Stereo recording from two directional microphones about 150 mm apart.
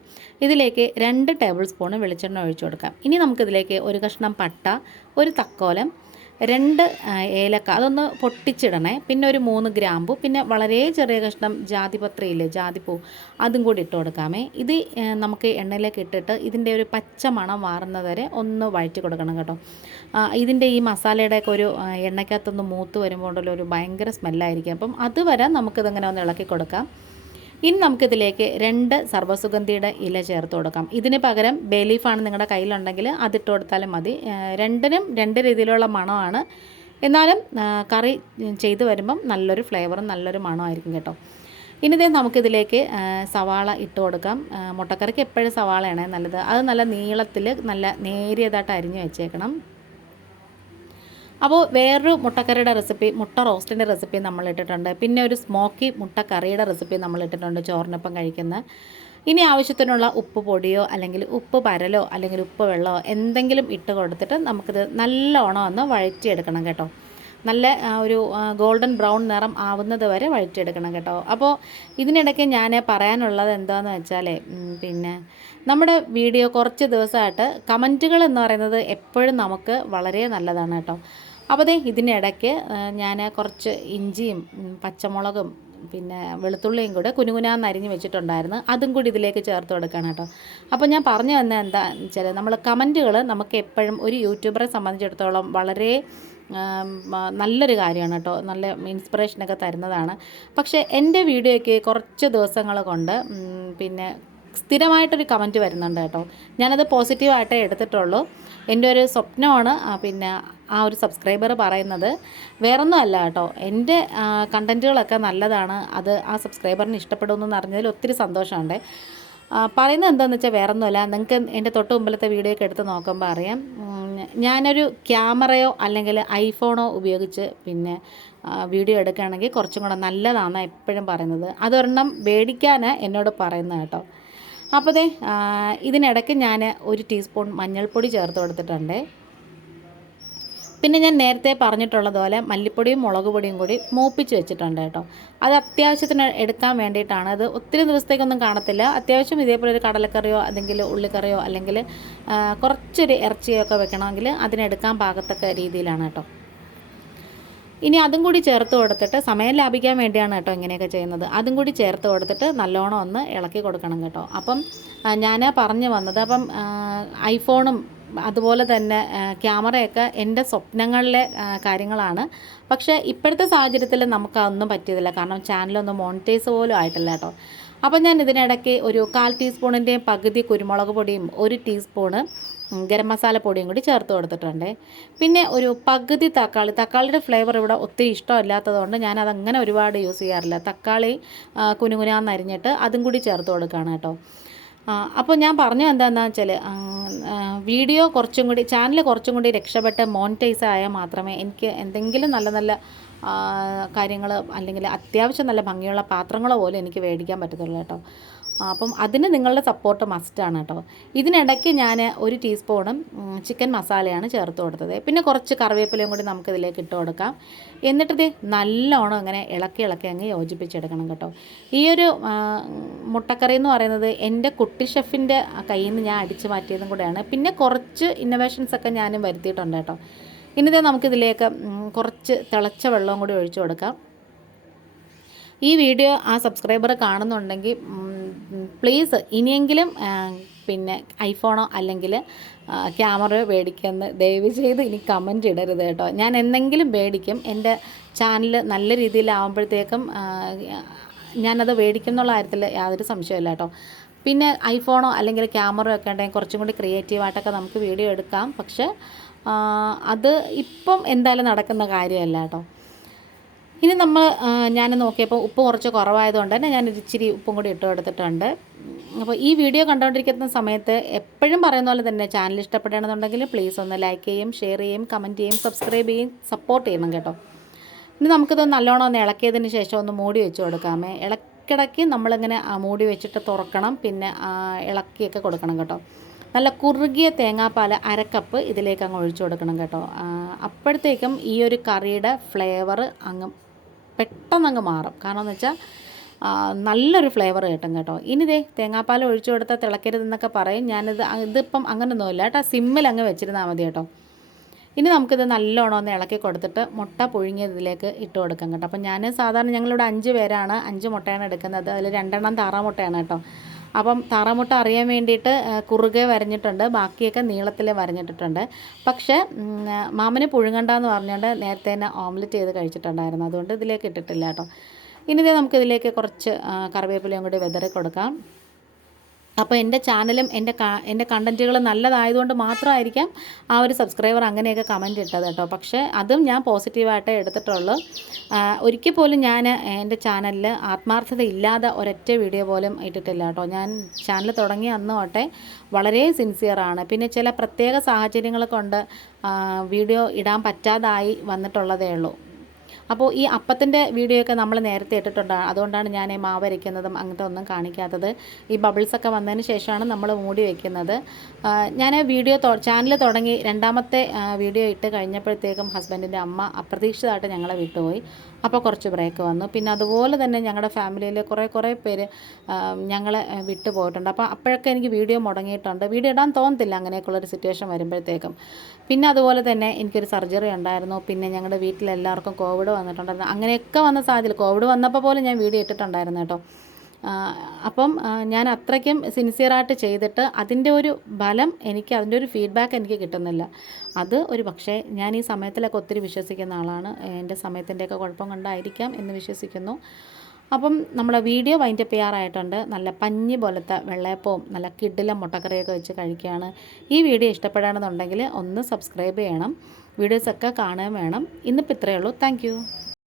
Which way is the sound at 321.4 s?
35° right (ahead or behind).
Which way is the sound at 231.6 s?
20° right (ahead or behind).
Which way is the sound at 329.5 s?
35° right (ahead or behind).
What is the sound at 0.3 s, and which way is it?
A woman's voice, 40° right (ahead or behind).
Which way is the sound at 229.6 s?
35° right (ahead or behind).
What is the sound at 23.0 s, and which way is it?
A woman's voice, 45° right (ahead or behind).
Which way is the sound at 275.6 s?
40° right (ahead or behind).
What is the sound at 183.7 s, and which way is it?
Speech, 40° right (ahead or behind).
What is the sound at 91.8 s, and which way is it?
A woman's voice, 40° right (ahead or behind).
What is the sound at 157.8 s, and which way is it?
Speech, 35° right (ahead or behind).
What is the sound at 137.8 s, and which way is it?
Speech, 35° right (ahead or behind).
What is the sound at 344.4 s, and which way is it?
A woman's voice, 40° right (ahead or behind).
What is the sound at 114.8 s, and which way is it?
A woman's voice, 40° right (ahead or behind).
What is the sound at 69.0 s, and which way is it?
A woman's voice, 40° right (ahead or behind).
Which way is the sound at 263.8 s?
35° right (ahead or behind).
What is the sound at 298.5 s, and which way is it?
A woman's voice, 40° right (ahead or behind).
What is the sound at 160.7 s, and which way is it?
Speech, 45° right (ahead or behind).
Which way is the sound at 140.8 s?
35° right (ahead or behind).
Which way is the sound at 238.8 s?
30° right (ahead or behind).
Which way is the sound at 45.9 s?
45° right (ahead or behind).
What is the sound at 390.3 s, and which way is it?
A woman's voice, 35° right (ahead or behind).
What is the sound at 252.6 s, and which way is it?
A woman's voice, 35° right (ahead or behind).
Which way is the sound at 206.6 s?
35° right (ahead or behind).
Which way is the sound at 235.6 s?
40° right (ahead or behind).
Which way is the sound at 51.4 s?
35° right (ahead or behind).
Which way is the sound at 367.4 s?
35° right (ahead or behind).